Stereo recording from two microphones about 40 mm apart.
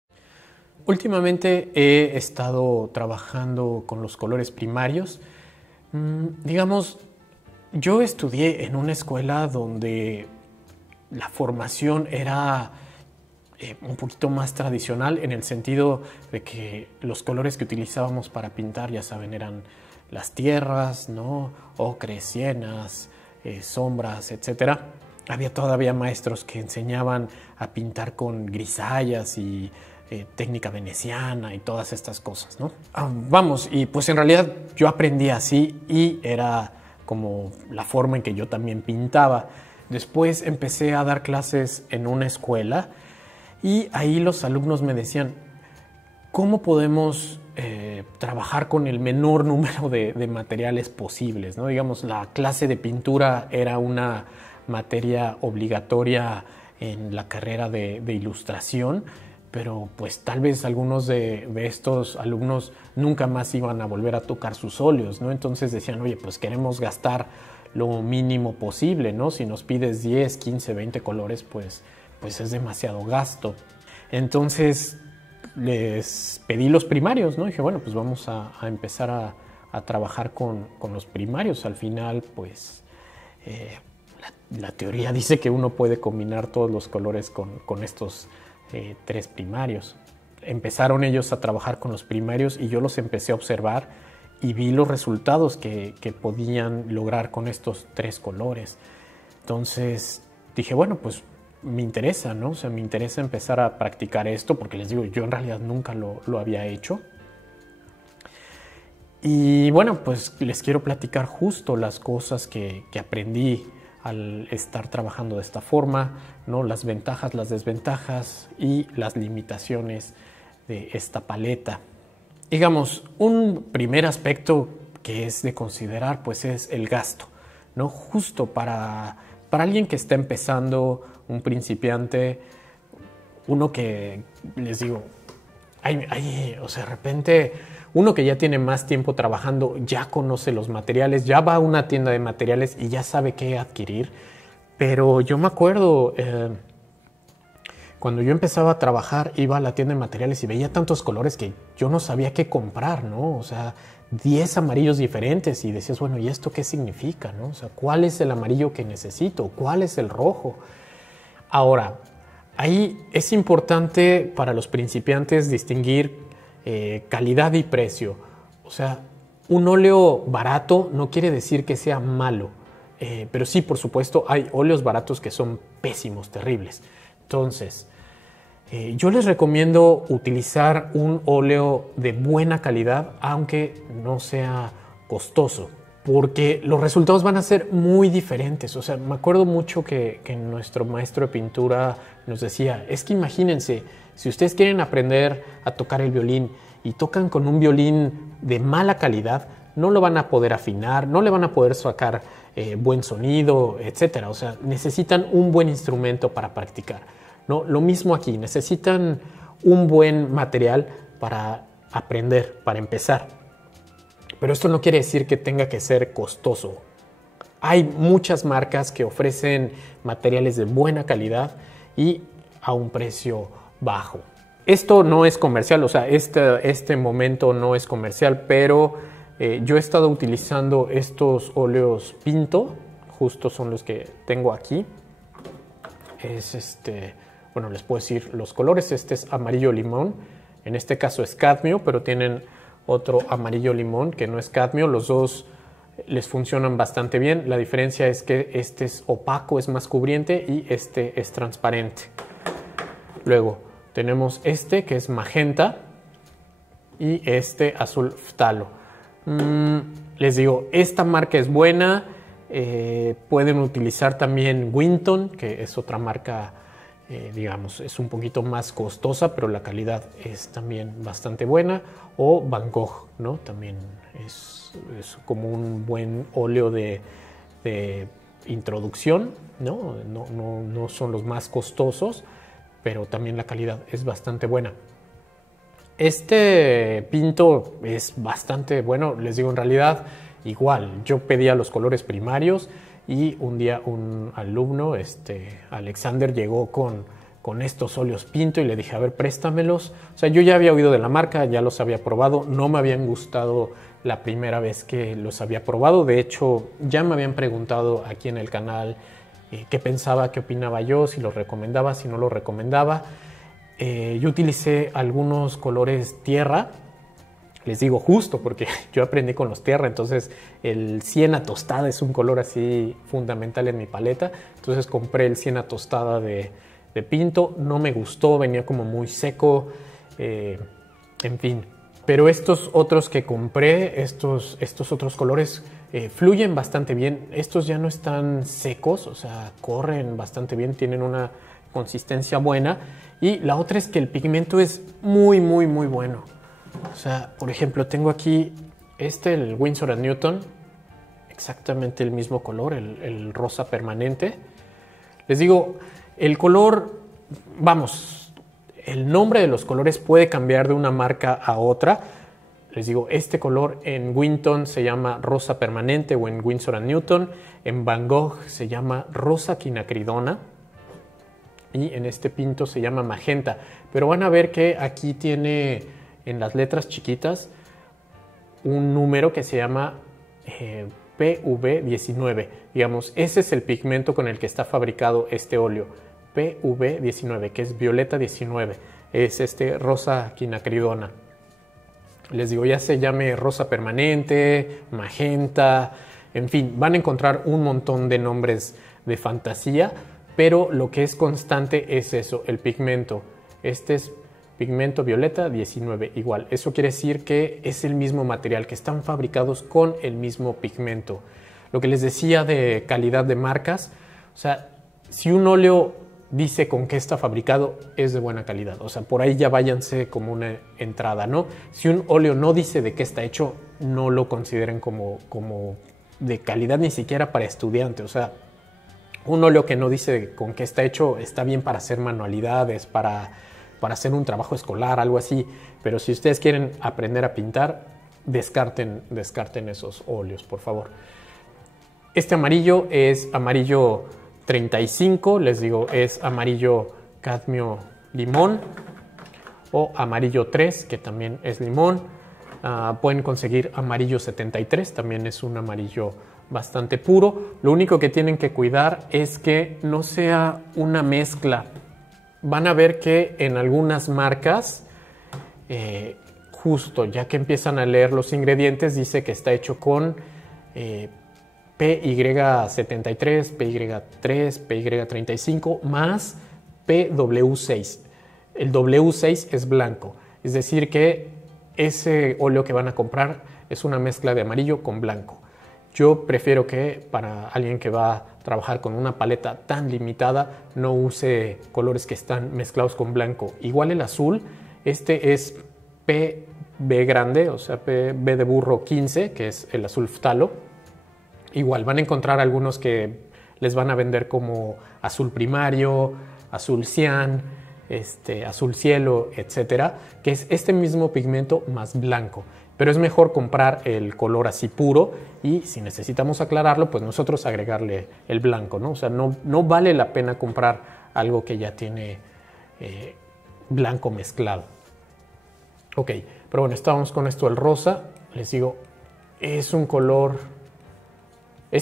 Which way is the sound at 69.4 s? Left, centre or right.
Right.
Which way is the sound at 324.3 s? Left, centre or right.
Right.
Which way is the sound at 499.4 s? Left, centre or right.
Centre.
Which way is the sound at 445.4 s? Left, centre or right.
Right.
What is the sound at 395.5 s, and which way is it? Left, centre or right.
Speech, right.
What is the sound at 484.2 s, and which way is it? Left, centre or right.
Speech, centre.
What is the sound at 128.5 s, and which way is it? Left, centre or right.
Speech, right.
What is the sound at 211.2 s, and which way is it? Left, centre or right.
Speech, centre.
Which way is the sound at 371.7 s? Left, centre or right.
Right.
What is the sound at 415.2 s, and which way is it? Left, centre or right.
Speech, right.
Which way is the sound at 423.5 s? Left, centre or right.
Centre.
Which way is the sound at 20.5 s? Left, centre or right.
Right.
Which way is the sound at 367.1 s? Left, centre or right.
Right.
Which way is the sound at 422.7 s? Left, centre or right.
Left.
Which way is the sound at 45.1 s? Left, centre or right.
Centre.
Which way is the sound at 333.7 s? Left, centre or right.
Right.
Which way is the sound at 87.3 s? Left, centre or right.
Centre.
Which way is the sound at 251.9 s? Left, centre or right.
Right.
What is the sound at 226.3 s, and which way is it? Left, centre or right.
Speech, right.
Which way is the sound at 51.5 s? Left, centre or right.
Centre.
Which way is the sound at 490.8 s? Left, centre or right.
Centre.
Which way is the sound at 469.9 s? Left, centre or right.
Centre.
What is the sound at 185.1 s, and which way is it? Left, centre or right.
Speech, centre.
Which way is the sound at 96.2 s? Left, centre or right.
Right.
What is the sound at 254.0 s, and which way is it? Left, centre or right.
Speech, right.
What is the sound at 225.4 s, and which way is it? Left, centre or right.
Speech, centre.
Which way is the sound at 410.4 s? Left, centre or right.
Centre.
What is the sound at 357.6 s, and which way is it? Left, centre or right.
A man's voice, left.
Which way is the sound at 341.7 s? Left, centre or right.
Right.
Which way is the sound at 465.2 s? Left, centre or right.
Right.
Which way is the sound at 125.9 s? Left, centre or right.
Centre.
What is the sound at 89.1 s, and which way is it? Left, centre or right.
Speech, centre.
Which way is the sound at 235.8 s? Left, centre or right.
Right.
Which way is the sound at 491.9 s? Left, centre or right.
Centre.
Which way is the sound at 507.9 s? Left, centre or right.
Right.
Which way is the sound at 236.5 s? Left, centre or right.
Right.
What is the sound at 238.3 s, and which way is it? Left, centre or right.
Speech, centre.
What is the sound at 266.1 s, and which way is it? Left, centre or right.
Speech, right.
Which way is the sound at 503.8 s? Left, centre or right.
Right.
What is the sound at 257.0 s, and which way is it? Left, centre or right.
Speech, right.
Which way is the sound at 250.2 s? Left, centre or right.
Right.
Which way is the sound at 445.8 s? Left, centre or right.
Right.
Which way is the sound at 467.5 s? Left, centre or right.
Right.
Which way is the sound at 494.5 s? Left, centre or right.
Right.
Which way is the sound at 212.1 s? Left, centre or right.
Centre.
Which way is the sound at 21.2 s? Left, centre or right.
Right.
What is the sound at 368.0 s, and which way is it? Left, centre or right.
Speech, right.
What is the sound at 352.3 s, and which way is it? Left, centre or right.
Speech, centre.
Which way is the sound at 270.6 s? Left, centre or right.
Centre.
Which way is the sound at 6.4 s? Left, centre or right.
Right.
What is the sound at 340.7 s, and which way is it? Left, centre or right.
Speech, right.